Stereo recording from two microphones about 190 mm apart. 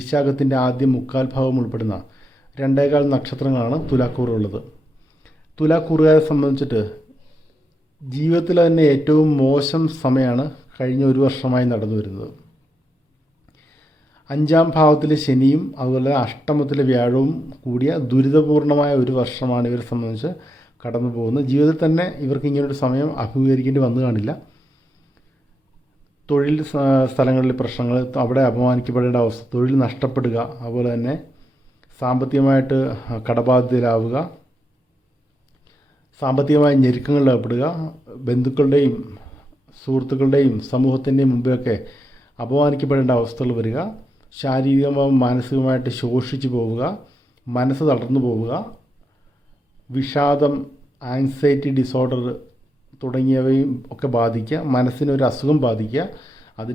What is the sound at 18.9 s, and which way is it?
Speech, 15° left (ahead or behind).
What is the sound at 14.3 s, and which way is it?
A man's voice, 15° left (ahead or behind).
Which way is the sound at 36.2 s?
15° left (ahead or behind).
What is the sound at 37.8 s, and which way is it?
A man's voice, 20° left (ahead or behind).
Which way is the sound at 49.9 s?
15° left (ahead or behind).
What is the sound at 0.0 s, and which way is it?
A man's voice, 10° left (ahead or behind).